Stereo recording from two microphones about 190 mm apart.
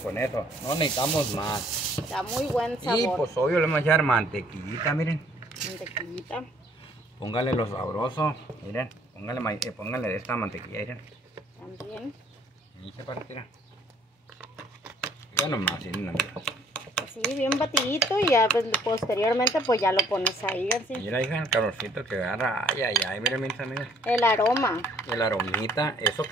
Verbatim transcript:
Con eso no necesitamos más. Está muy buen sabor. Y pues obvio le vamos a echar mantequillita, miren. Mantequillita. Póngale lo sabroso, miren. Póngale, eh, póngale de esta mantequilla, miren. También. Y se partira. Ya nomás, miren. Así, bien batidito y ya pues, posteriormente pues ya lo pones ahí así. Mira, hija, el calorcito que agarra. Ay, ay, ay, miren, miren, miren. El aroma. El aromita, eso que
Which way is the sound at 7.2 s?
25° left (ahead or behind).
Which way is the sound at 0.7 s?
25° left (ahead or behind).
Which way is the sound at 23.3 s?
Centre (ahead or behind).